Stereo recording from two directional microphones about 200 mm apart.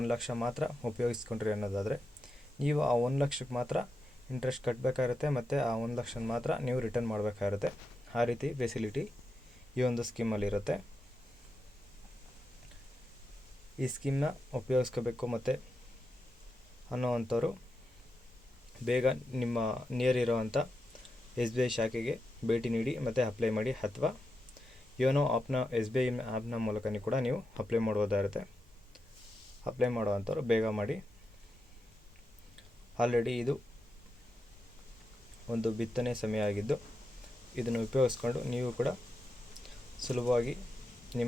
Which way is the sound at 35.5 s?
Centre (ahead or behind).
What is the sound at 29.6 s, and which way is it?
Speech, centre (ahead or behind).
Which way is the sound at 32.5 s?
Centre (ahead or behind).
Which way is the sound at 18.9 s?
Centre (ahead or behind).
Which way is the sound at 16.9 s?
Centre (ahead or behind).